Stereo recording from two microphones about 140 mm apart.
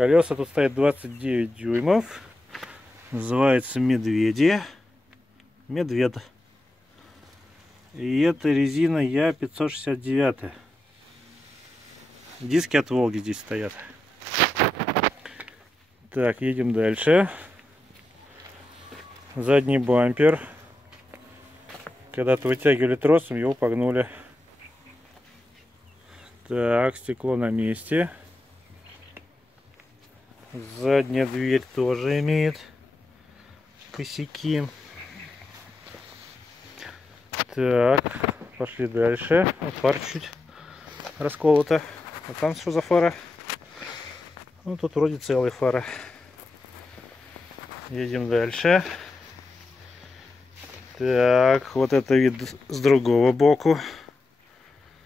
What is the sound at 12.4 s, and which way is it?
Speech, 5° right (ahead or behind).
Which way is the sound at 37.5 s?
5° right (ahead or behind).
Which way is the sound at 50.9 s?
Centre (ahead or behind).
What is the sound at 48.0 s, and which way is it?
Speech, centre (ahead or behind).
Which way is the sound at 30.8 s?
Centre (ahead or behind).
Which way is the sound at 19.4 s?
10° right (ahead or behind).